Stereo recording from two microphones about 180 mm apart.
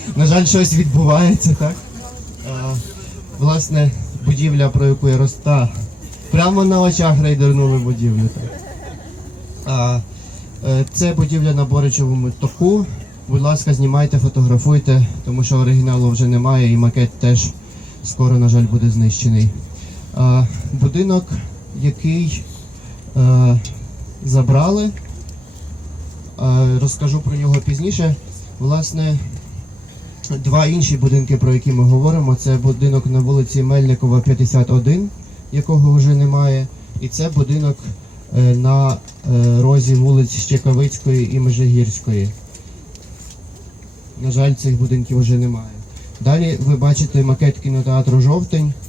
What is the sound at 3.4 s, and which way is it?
Speech, 30° right (ahead or behind).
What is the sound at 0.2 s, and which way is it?
Speech, 25° right (ahead or behind).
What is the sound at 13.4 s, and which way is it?
Speech, 25° right (ahead or behind).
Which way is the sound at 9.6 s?
25° right (ahead or behind).